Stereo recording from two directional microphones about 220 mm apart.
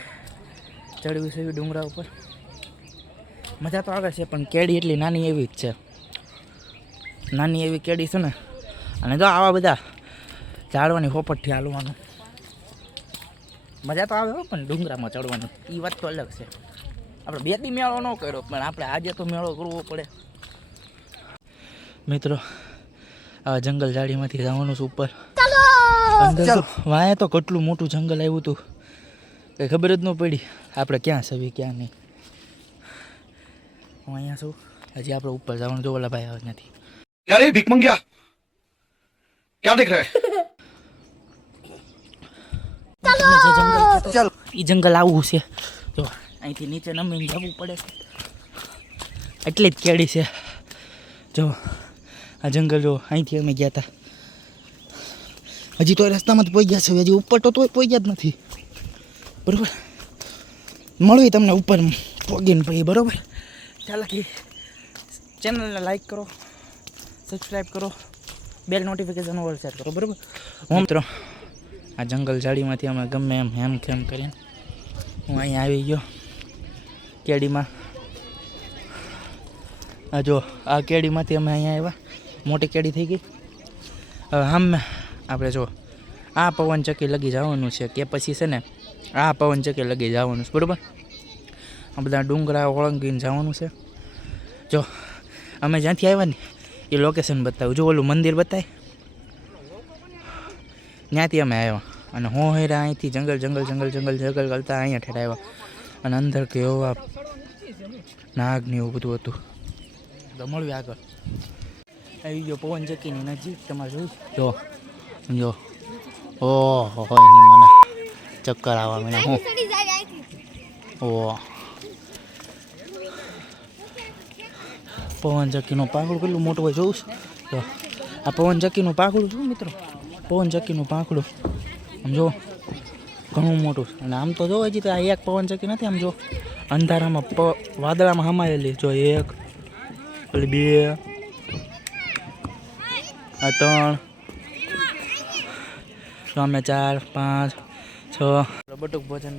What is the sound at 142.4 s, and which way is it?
Chop, 30° left (ahead or behind).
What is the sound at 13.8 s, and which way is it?
Speech, 10° left (ahead or behind).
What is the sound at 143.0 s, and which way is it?
Children playing, centre (ahead or behind).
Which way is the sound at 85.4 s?
Centre (ahead or behind).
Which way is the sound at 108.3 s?
Centre (ahead or behind).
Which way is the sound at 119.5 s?
30° right (ahead or behind).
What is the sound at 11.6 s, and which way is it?
Speech, 25° left (ahead or behind).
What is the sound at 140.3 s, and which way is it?
Speech, 10° left (ahead or behind).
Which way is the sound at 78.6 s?
45° right (ahead or behind).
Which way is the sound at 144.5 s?
55° left (ahead or behind).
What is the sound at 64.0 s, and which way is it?
Speech, 10° left (ahead or behind).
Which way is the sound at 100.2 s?
Centre (ahead or behind).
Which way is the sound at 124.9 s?
5° right (ahead or behind).